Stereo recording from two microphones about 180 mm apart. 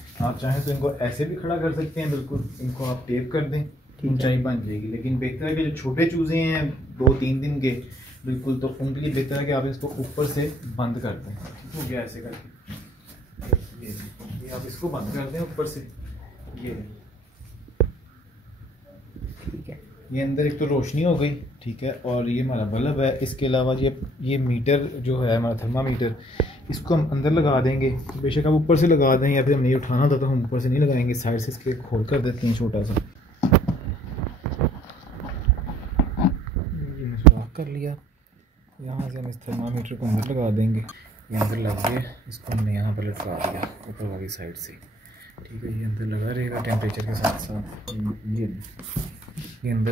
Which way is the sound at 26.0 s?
30° left (ahead or behind).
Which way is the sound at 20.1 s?
45° left (ahead or behind).